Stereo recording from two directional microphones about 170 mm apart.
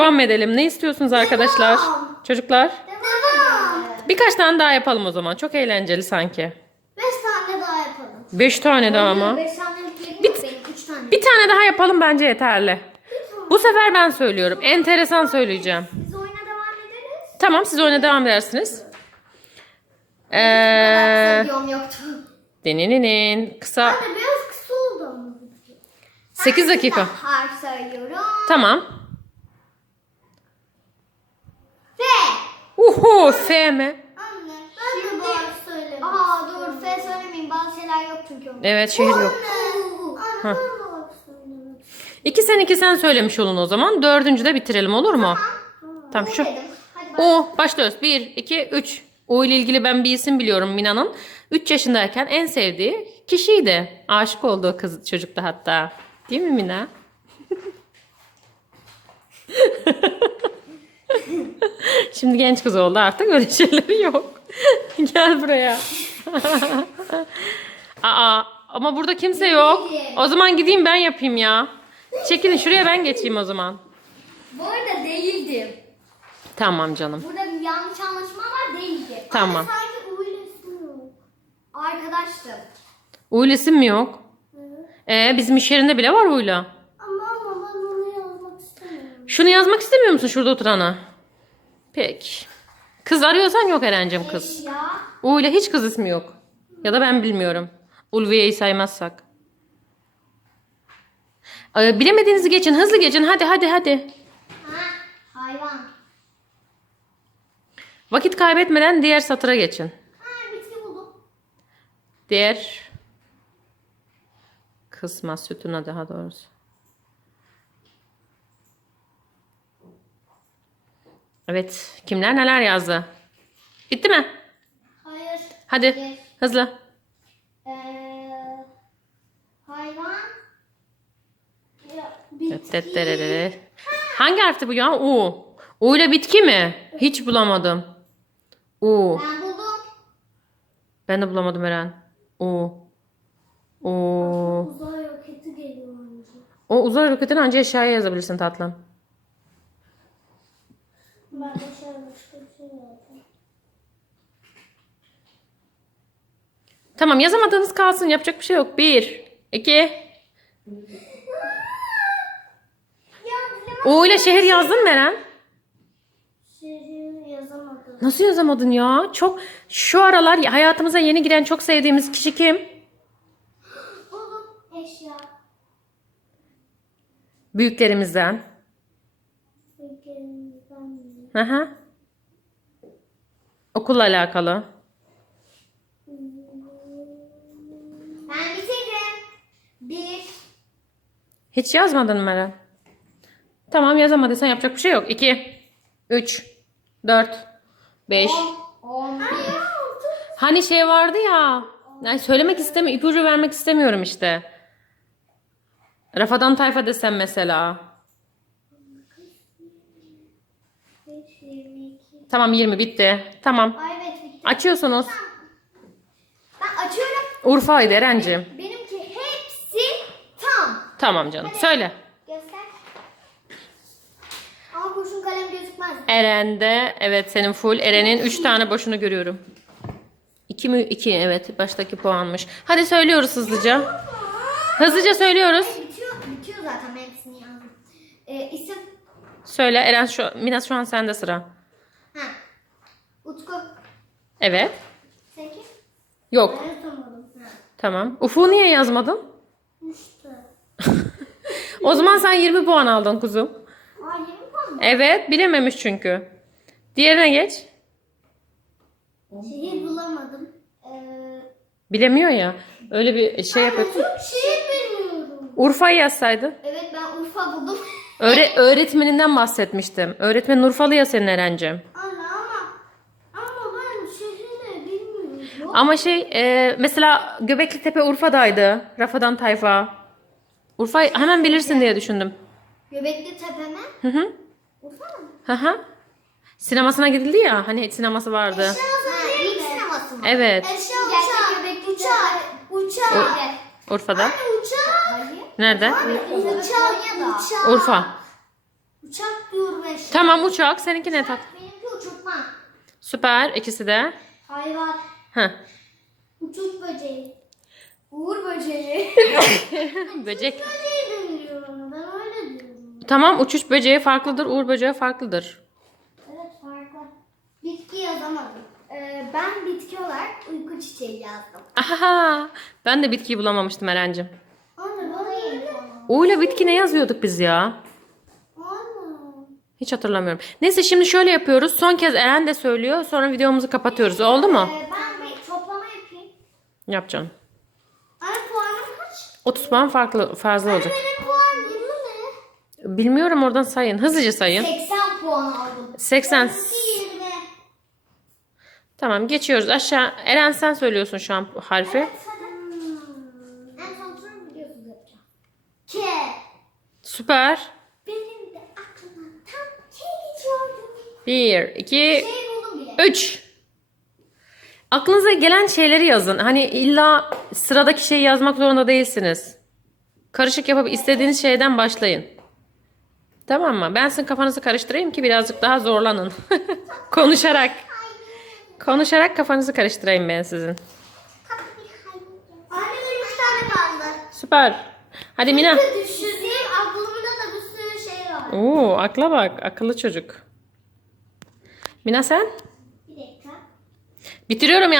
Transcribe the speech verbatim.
Devam edelim. Ne istiyorsunuz arkadaşlar? Devam. Çocuklar? Devam. Birkaç tane daha yapalım o zaman. Çok eğlenceli sanki. Beş tane daha yapalım. Beş tane daha mı? Beş tane bir, üç tane. Bir tane daha yapalım bence yeterli. Bu sefer ben söylüyorum. Enteresan söyleyeceğim. Biz oyuna devam ederiz. Tamam, siz oyuna devam edersiniz. Eee... Deneninin kısa... Anne biraz kısa oldu. sekiz dakika. Harf söylüyorum. Tamam. F. Uhu, F mi? Anne, ben de bazı söylemek Aa dur, F söylemeyeyim. Bazı şeyler yok çünkü. Evet, şehir yok. Anne, anne İki sen iki sen söylemiş olun o zaman. Dördüncü de bitirelim, olur mu? Tamam. Tamam şu. O başlıyoruz. Bir, iki, üç. O ile ilgili ben bir isim biliyorum Mina'nın. üç yaşındayken en sevdiği kişiydi. Aşık olduğu kız çocukta hatta. Değil mi Mina? Şimdi genç kız oldu artık, öyle şeyleri yok. Gel buraya. Aa, ama burada kimse yok. O zaman gideyim ben yapayım ya. Çekilin şuraya, ben geçeyim o zaman. Bu arada değildim. Tamam canım. Burada bir yanlış anlaşma var, değildi. Tamam. Sadece uylesim yok. Arkadaştım. Uylesim mi yok? Ee, bizim iş yerinde bile var uyla. Ama ama ben onu yazmak istemiyorum. Şunu yazmak istemiyor musun şurada oturana? Peki. Kız arıyorsan yok Eren'cim kız. Uyla hiç kız ismi yok. Ya da ben bilmiyorum. Ulviye'yi saymazsak. Ee, bilemediğinizi geçin. Hızlı geçin. Hadi hadi hadi. Ha, hayvan. Vakit kaybetmeden diğer satıra geçin. Ha, bitki buldum. Diğer kısma, sütuna daha doğrusu. Evet. Kimler neler yazdı? Bitti mi? Hayır. Hadi. Hayır. Hızlı. Ee, hayvan. Bitki. Hangi harfti bu ya? U. U ile bitki mi? Hiç bulamadım. U. Ben buldum. Ben de bulamadım Eren. U. U. Uzay roketi geliyor önce. O uzay roketini önce eşyaya yazabilirsin tatlım. Ben eşyaya başka bir şey yazdım. Tamam, yazamadığınız kalsın. Yapacak bir şey yok. Bir. iki. U ile şehir yazdın mı Eren? Şehir yazamadım. Nasıl yazamadın ya? Çok şu aralar hayatımıza yeni giren çok sevdiğimiz kişi kim? Buldum. Eşya. Büyüklerimizden. Büyüklerimizden mi? Hı hı. Okulla alakalı. Ben bitirdim. Bir. Hiç yazmadın mı Eren? Tamam, yazamadıysan yapacak bir şey yok. iki, üç, dört, beş. on bir. Hani şey vardı ya. Yani söylemek istemiyorum. İpucu vermek istemiyorum işte. Rafadan Tayfa desem mesela. Tamam yirmi bitti. Tamam. Ay, evet, bitti. Açıyorsunuz. Ben açıyorum. Urfa'ydı Eren'cim. Benimki hepsi tam. Tamam canım. Hadi. Söyle. Göster. Ama kurşun kalem gözükmez. Eren'de evet senin full. Eren'in üç tane boşunu görüyorum. iki mi? iki evet. Baştaki puanmış. Hadi söylüyoruz hızlıca. Hızlıca söylüyoruz. Hayır, bitiyor, bitiyor zaten hepsini yazdım. Ee, isim. Söyle Eren şu Minas şu an sende sıra. Ha. Utku. Evet. Seninki? Yok. Ben yazamadım. Ha. Tamam. Ufuk'u niye yazmadın? İşte. O zaman sen yirmi puan aldın kuzum. Aa, yirmi puan mı? Evet, bilememiş çünkü. Diğerine geç. Şehir bulamadım. Ee... Bilemiyor ya. Öyle bir şey yapıyor. Çok şehir bilmiyorum. Urfa'yı yazsaydın. Evet, ben Urfa buldum. Öğre öğretmeninden bahsetmiştim. Öğretmen Urfalı ya senin Eren'cim. Anne ama ama ben şehri bilmiyorum. Ama şey e, mesela Göbeklitepe Urfa'daydı. Rafadan Tayfa. Urfa'yı hemen bilirsin diye düşündüm. Göbeklitepe mi? Hı hı. Urfa mı? Hı hı. Sinemasına gidildi ya. Hani sineması vardı. Eşyaması değil mi? Sineması mı? Evet. Eşya uçağı. Uçağı. Uçağı. Urfa'da. Anne uçağı. Nerede? Anne, uçak. Uçak. Urfa. Uçak diyorum eşya. Tamam uçak. Seninki ne tat? Benimki uçurtma. Süper. İkisi de. Hayvan. Heh. Uçuk böceği. Uğur böceği. Böcek. Uçuş böceği bilmiyorum. Ben öyle diyorum. Tamam uçuş böceği farklıdır. Uğur böceği farklıdır. Evet farklı. Bitki yazamadım. Ee, ben bitki olarak uyku çiçeği yazdım. Aha. Ben de bitkiyi bulamamıştım Eren'cim. Anne bana yeni. U ile bitki ne yazıyorduk biz ya? Anne. Hiç hatırlamıyorum. Neyse şimdi şöyle yapıyoruz. Son kez Eren de söylüyor. Sonra videomuzu kapatıyoruz. Oldu mu? Ee, ben bir toplama yapayım. Yap canım. Anne puanım kaç? otuz puan farklı fazla olacak. Anne benim puanım yirmi ne? Bilmiyorum oradan sayın. Hızlıca sayın. seksen puan aldım. seksen. yirmi. Tamam geçiyoruz aşağı. Eren sen söylüyorsun şu an harfi. Evet. K. Süper. Benim de aklıma tam K geçiyordu. Bir, iki, şey üç. Aklınıza gelen şeyleri yazın. Hani illa sıradaki şeyi yazmak zorunda değilsiniz. Karışık yapıp istediğiniz şeyden başlayın. Tamam mı? Ben sizin kafanızı karıştırayım ki birazcık daha zorlanın. Konuşarak. Konuşarak kafanızı karıştırayım ben sizin. Annemin üç tane kaldı. Süper. Hadi Mina. Düşündüğüm aklımda da bir sürü şey var. Oo, akla bak. Akıllı çocuk. Mina sen? Bir dakika. Bitiriyorum ya.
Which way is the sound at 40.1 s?
5° left (ahead or behind).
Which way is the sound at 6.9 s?
15° left (ahead or behind).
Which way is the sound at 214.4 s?
10° left (ahead or behind).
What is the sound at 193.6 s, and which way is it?
A woman's voice, 30° left (ahead or behind).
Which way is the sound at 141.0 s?
Centre (ahead or behind).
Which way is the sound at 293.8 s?
Centre (ahead or behind).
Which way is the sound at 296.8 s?
15° left (ahead or behind).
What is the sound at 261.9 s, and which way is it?
A woman's voice, 15° left (ahead or behind).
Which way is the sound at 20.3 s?
5° left (ahead or behind).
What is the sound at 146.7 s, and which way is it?
A woman's voice, 20° left (ahead or behind).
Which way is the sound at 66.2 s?
10° right (ahead or behind).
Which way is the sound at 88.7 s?
Centre (ahead or behind).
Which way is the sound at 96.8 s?
15° right (ahead or behind).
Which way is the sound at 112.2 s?
5° right (ahead or behind).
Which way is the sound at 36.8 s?
5° right (ahead or behind).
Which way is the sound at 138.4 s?
15° right (ahead or behind).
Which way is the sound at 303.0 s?
Centre (ahead or behind).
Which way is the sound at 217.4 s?
15° left (ahead or behind).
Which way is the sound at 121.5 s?
Centre (ahead or behind).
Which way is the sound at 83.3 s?
5° right (ahead or behind).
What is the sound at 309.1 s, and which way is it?
A woman's voice, 10° left (ahead or behind).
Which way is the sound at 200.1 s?
25° left (ahead or behind).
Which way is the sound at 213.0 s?
15° left (ahead or behind).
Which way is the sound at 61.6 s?
40° right (ahead or behind).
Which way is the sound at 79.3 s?
10° right (ahead or behind).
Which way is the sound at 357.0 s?
Centre (ahead or behind).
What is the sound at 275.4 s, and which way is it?
Speech, centre (ahead or behind).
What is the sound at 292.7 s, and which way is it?
A woman's voice, 15° left (ahead or behind).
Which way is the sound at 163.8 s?
5° left (ahead or behind).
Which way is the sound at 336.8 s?
10° right (ahead or behind).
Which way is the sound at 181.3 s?
10° left (ahead or behind).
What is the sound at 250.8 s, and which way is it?
Speech, centre (ahead or behind).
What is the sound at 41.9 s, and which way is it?
A woman's voice, 10° right (ahead or behind).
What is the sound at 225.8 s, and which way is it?
A woman's voice, 10° right (ahead or behind).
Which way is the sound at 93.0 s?
Centre (ahead or behind).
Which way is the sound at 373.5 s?
5° right (ahead or behind).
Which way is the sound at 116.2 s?
10° right (ahead or behind).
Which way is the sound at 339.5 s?
15° right (ahead or behind).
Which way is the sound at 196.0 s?
20° left (ahead or behind).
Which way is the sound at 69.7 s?
5° right (ahead or behind).